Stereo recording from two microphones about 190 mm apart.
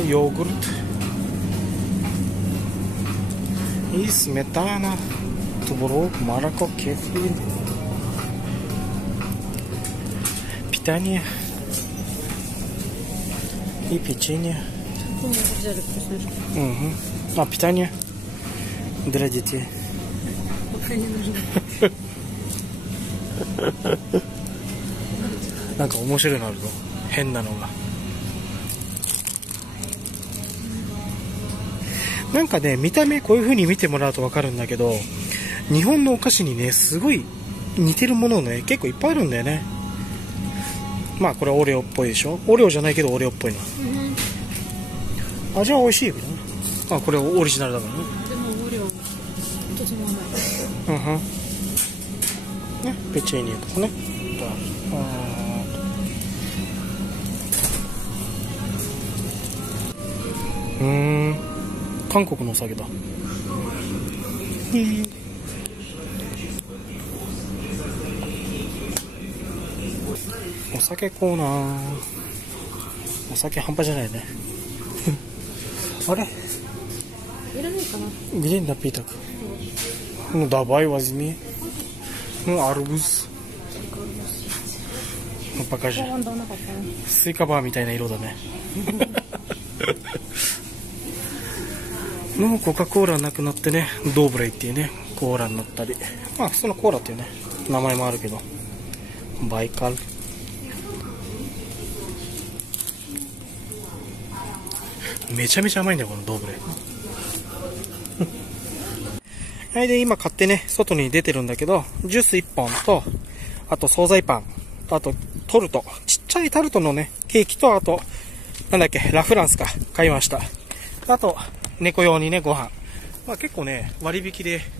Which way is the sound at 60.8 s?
5° right (ahead or behind).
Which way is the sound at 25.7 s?
5° left (ahead or behind).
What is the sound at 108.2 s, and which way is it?
Speech, 5° right (ahead or behind).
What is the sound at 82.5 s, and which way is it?
Speech, centre (ahead or behind).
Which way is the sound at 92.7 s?
10° left (ahead or behind).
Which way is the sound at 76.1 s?
15° left (ahead or behind).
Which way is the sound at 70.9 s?
5° right (ahead or behind).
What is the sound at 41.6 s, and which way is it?
Speech, centre (ahead or behind).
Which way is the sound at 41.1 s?
5° right (ahead or behind).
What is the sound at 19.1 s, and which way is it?
Speech, 10° left (ahead or behind).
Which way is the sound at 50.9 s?
10° left (ahead or behind).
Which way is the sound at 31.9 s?
10° left (ahead or behind).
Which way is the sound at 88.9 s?
5° left (ahead or behind).